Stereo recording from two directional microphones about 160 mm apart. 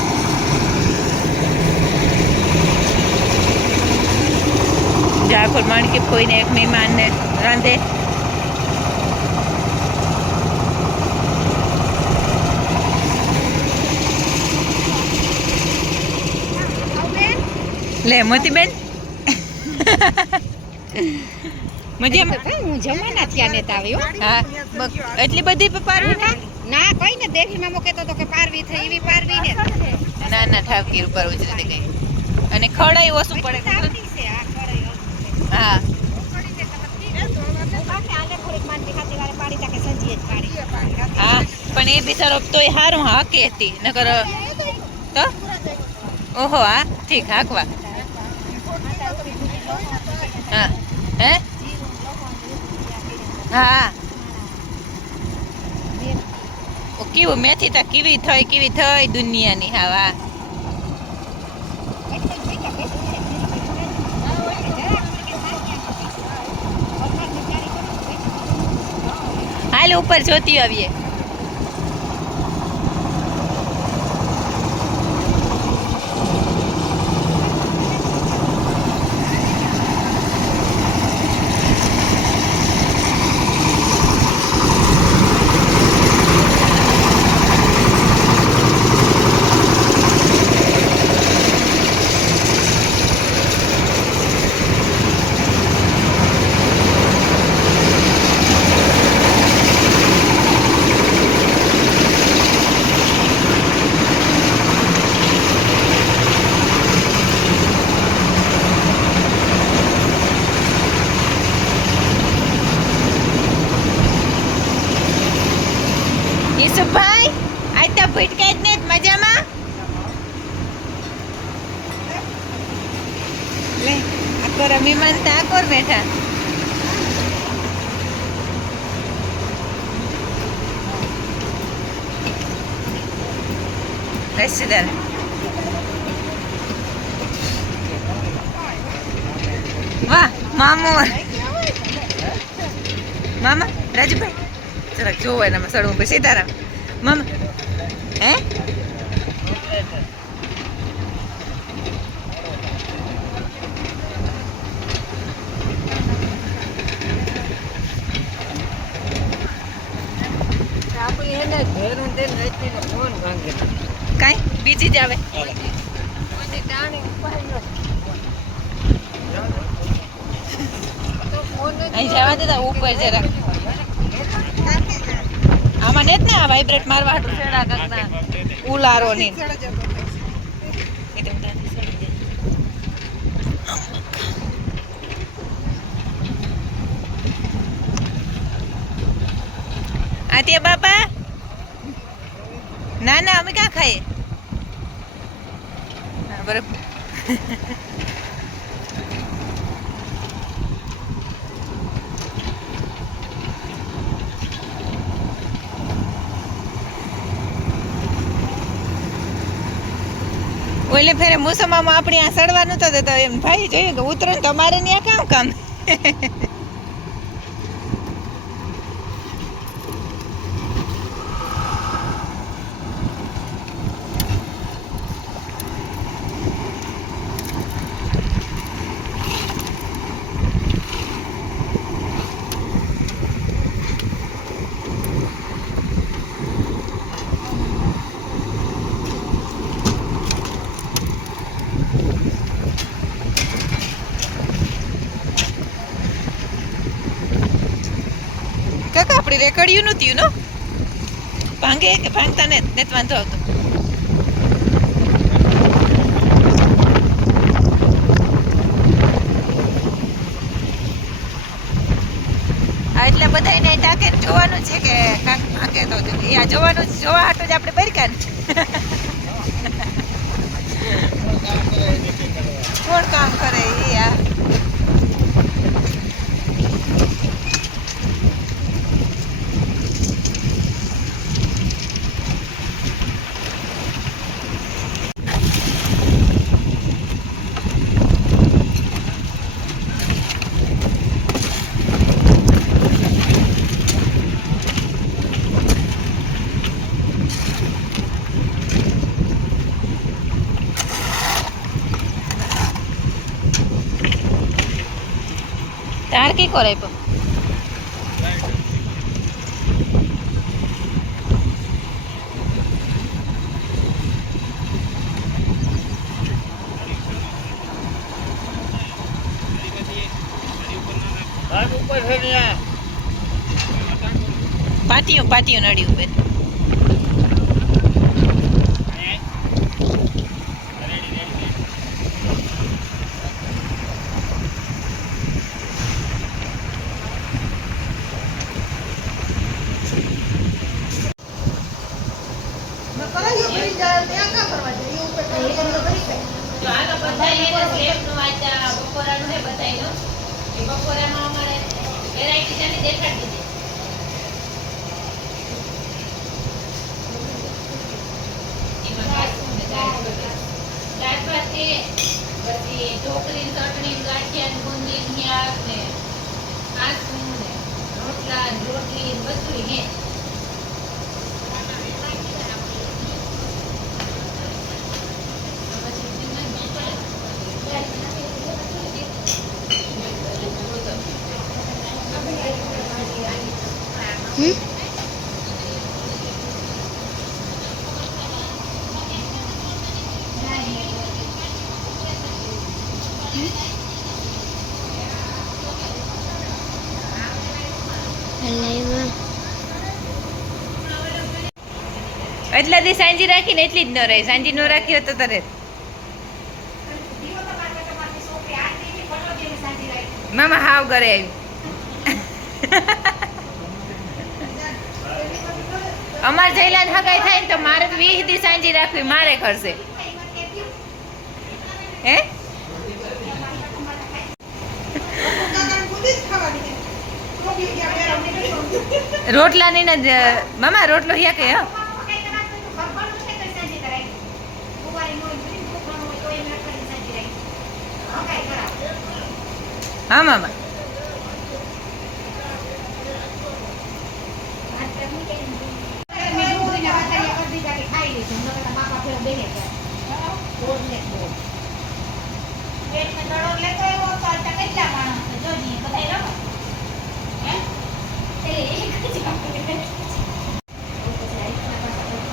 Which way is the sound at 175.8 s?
35° right (ahead or behind).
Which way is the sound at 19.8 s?
30° right (ahead or behind).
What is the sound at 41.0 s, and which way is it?
Speech, 35° right (ahead or behind).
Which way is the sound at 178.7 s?
40° right (ahead or behind).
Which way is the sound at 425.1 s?
15° right (ahead or behind).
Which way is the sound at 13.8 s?
80° right.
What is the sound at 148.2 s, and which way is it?
Speech, 25° right (ahead or behind).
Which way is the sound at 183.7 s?
40° right (ahead or behind).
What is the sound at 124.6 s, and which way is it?
Speech, 35° right (ahead or behind).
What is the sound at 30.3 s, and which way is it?
Speech, 25° right (ahead or behind).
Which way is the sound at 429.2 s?
25° right (ahead or behind).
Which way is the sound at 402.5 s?
10° right (ahead or behind).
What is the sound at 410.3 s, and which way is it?
A woman's voice, 10° right (ahead or behind).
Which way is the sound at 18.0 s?
15° right (ahead or behind).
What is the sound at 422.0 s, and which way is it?
Speech, 20° right (ahead or behind).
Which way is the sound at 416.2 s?
20° right (ahead or behind).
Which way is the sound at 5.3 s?
15° right (ahead or behind).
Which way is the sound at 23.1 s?
75° right (ahead or behind).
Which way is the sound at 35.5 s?
30° right (ahead or behind).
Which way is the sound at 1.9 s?
90° right.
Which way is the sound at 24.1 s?
30° right (ahead or behind).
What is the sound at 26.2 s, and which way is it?
Speech, 65° right (ahead or behind).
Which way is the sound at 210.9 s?
25° right (ahead or behind).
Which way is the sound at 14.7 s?
55° right (ahead or behind).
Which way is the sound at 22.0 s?
40° right (ahead or behind).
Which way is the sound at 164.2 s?
25° right (ahead or behind).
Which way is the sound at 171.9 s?
30° right (ahead or behind).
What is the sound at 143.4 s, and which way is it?
Speech, 20° right (ahead or behind).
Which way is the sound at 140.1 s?
25° right (ahead or behind).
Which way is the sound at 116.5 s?
25° right (ahead or behind).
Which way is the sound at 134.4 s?
20° right (ahead or behind).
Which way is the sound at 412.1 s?
10° right (ahead or behind).